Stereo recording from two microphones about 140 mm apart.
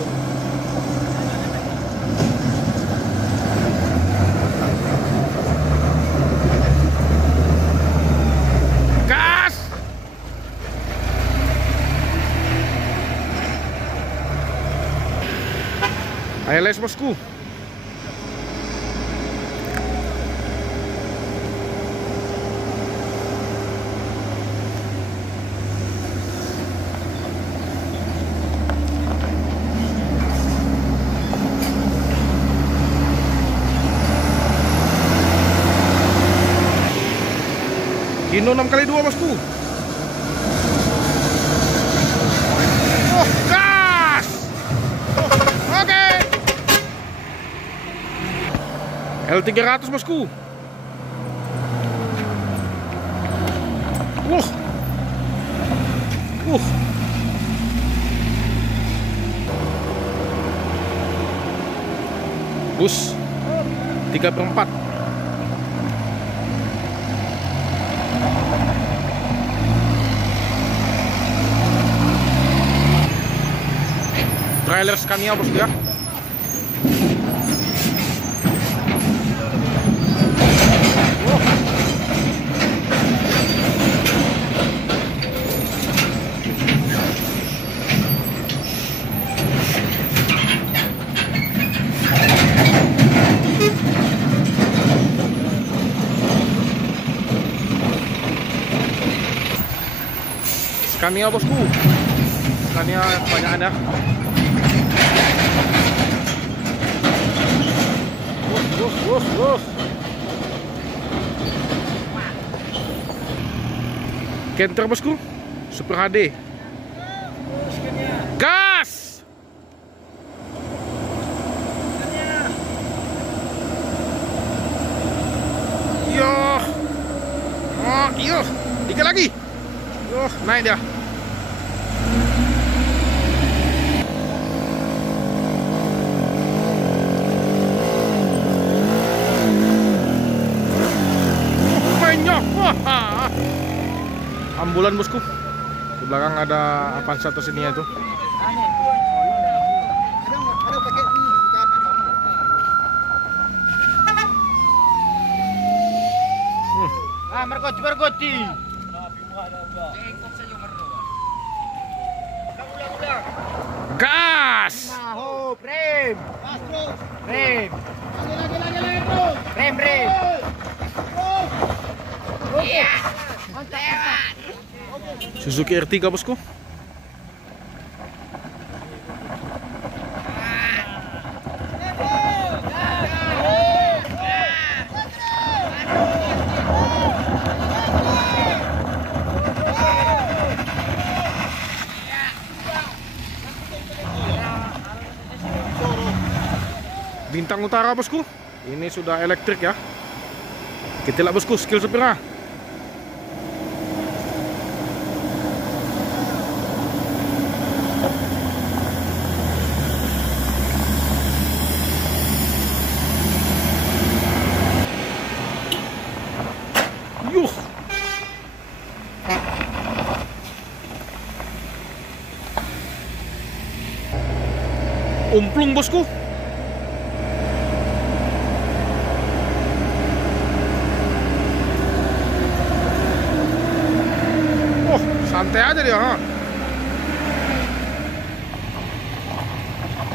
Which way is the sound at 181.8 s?
30° left (ahead or behind).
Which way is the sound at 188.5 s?
45° left (ahead or behind).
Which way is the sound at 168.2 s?
35° left (ahead or behind).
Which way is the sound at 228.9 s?
30° left (ahead or behind).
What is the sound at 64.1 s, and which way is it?
Speech, centre (ahead or behind).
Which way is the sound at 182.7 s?
40° left (ahead or behind).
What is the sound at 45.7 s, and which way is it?
Vehicle, 5° right (ahead or behind).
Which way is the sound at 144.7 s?
5° right (ahead or behind).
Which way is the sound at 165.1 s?
25° left (ahead or behind).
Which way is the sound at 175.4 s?
Centre (ahead or behind).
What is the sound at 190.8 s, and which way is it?
Vehicle, 45° left (ahead or behind).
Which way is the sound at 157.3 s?
30° left (ahead or behind).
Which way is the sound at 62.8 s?
Centre (ahead or behind).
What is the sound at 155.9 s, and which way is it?
Emergency vehicle, 90° left.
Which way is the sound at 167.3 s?
30° left (ahead or behind).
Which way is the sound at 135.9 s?
35° left (ahead or behind).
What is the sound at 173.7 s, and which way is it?
Speech, 80° left.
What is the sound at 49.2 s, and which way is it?
Speech, centre (ahead or behind).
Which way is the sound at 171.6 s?
45° left (ahead or behind).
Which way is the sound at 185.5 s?
35° left (ahead or behind).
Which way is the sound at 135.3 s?
10° left (ahead or behind).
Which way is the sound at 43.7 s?
5° right (ahead or behind).